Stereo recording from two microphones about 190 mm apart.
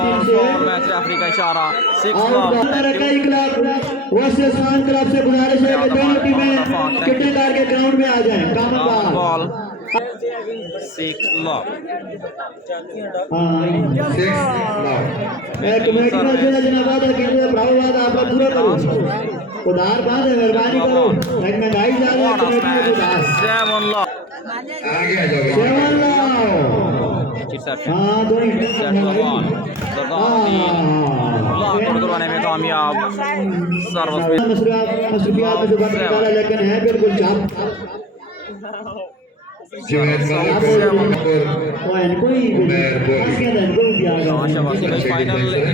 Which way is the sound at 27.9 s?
55° left (ahead or behind).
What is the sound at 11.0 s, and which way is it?
A man's voice, 25° left (ahead or behind).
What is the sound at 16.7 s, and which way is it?
A man's voice, 50° left (ahead or behind).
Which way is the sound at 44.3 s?
20° left (ahead or behind).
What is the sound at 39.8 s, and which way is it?
A man's voice, 50° left (ahead or behind).